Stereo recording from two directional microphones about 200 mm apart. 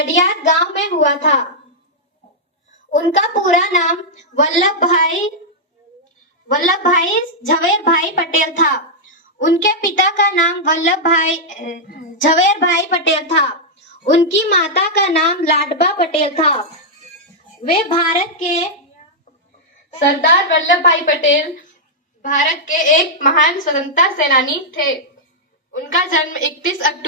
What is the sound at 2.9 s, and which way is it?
A woman's voice, 40° left (ahead or behind).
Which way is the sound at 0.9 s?
65° left (ahead or behind).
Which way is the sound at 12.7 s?
60° left (ahead or behind).